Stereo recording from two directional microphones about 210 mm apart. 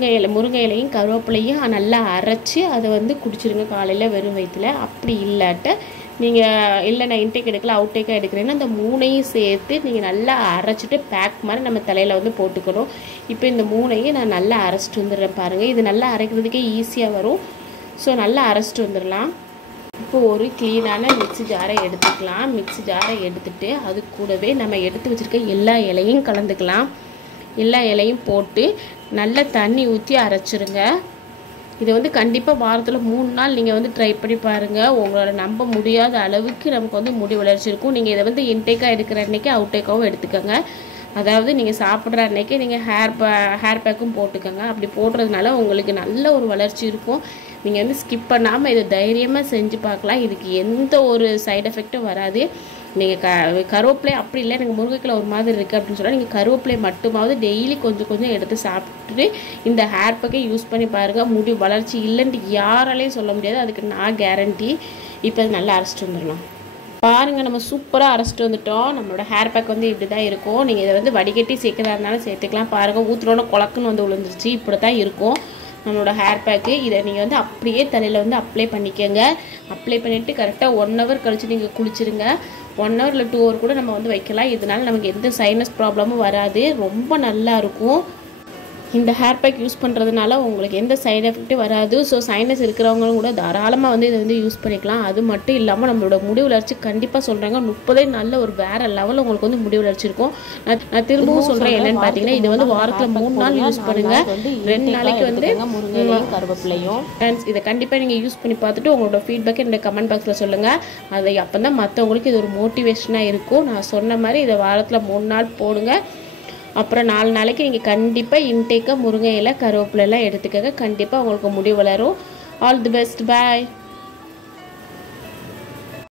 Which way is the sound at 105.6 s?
30° left (ahead or behind).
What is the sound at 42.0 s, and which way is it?
A woman's voice, 50° left (ahead or behind).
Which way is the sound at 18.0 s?
40° left (ahead or behind).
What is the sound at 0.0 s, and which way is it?
A woman's voice, 40° left (ahead or behind).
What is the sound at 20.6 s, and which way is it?
A woman's voice, 40° left (ahead or behind).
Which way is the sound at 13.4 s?
40° left (ahead or behind).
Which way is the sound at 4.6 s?
40° left (ahead or behind).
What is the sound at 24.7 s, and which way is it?
A woman's voice, 40° left (ahead or behind).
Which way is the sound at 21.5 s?
35° left (ahead or behind).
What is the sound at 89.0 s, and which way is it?
Speech, 40° left (ahead or behind).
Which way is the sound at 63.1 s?
40° left (ahead or behind).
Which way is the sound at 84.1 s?
45° left (ahead or behind).